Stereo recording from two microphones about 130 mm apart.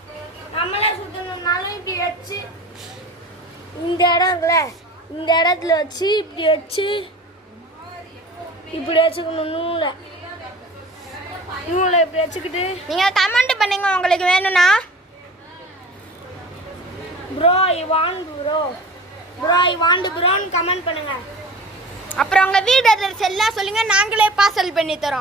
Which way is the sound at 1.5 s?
30° left (ahead or behind).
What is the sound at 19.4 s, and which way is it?
A woman's voice, 35° left (ahead or behind).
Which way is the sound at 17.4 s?
50° left (ahead or behind).